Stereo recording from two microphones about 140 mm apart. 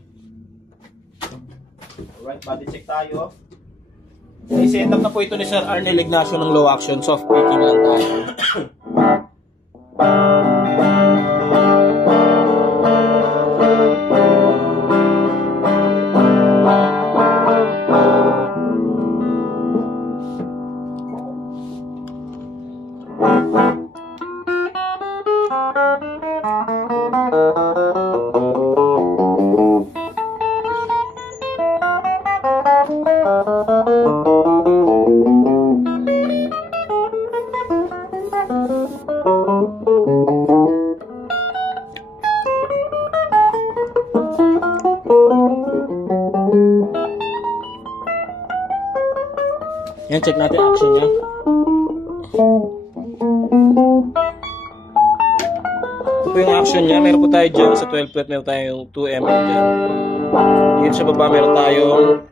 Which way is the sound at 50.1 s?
30° left (ahead or behind).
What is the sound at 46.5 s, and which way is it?
Music, 10° right (ahead or behind).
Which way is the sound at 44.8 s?
5° left (ahead or behind).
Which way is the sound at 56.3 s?
20° left (ahead or behind).